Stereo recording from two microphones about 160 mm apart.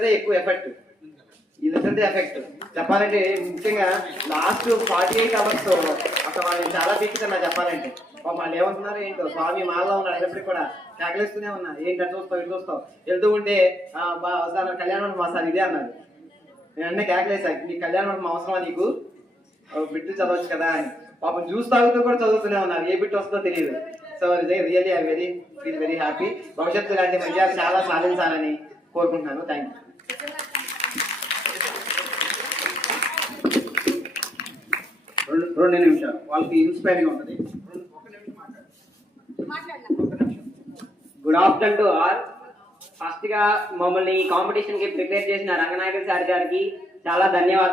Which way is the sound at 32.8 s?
35° left (ahead or behind).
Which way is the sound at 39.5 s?
5° left (ahead or behind).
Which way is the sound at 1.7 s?
5° right (ahead or behind).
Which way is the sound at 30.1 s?
90° left.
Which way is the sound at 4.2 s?
35° left (ahead or behind).